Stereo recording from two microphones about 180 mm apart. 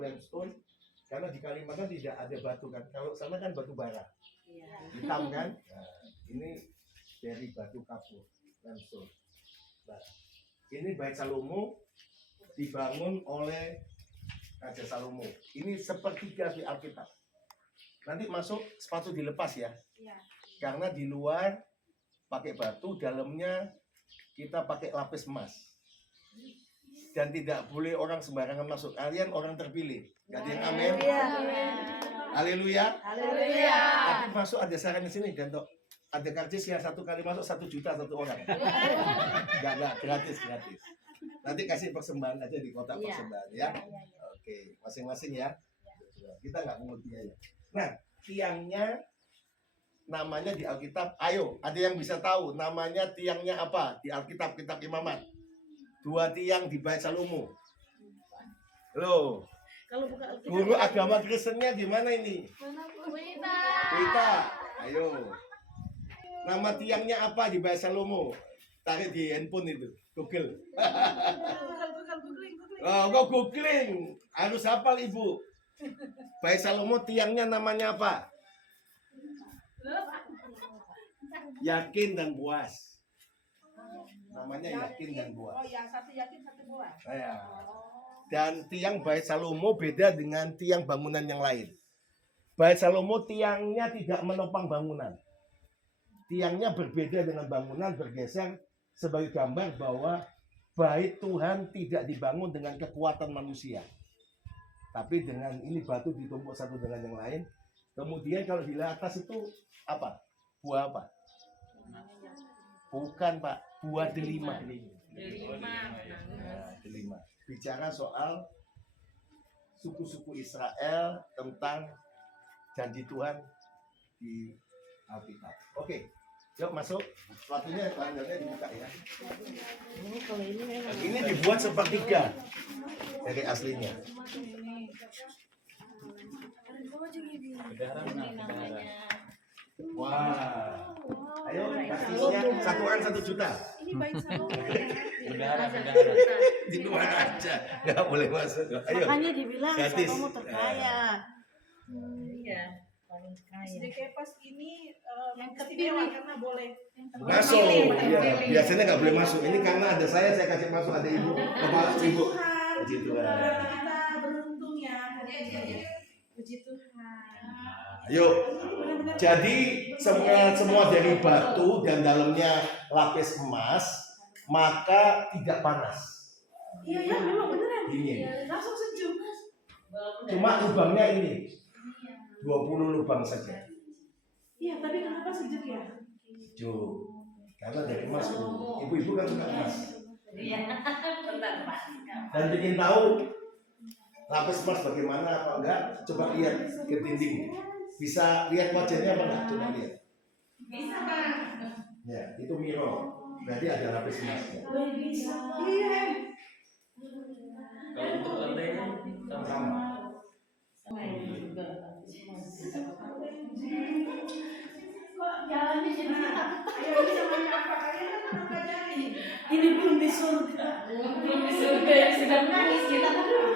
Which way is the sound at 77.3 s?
35° left (ahead or behind).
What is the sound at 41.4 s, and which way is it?
Speech, 65° left (ahead or behind).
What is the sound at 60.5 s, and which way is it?
A man's voice, 10° right (ahead or behind).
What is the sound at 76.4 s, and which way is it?
A man's voice, 60° left (ahead or behind).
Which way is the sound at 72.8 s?
60° left (ahead or behind).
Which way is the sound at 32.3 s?
65° left (ahead or behind).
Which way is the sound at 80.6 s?
65° right (ahead or behind).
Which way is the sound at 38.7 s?
40° right (ahead or behind).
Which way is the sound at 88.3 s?
Centre (ahead or behind).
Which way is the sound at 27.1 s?
5° left (ahead or behind).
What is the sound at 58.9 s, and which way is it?
Speech, 10° right (ahead or behind).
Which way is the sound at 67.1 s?
60° left (ahead or behind).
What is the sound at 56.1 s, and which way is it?
Speech, 30° left (ahead or behind).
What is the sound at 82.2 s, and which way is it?
A man's voice, 65° left (ahead or behind).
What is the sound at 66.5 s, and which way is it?
A man's voice, 60° left (ahead or behind).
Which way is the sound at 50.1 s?
Centre (ahead or behind).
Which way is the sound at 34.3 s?
65° left (ahead or behind).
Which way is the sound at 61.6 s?
60° left (ahead or behind).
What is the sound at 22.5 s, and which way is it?
Speech, centre (ahead or behind).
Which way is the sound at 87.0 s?
10° left (ahead or behind).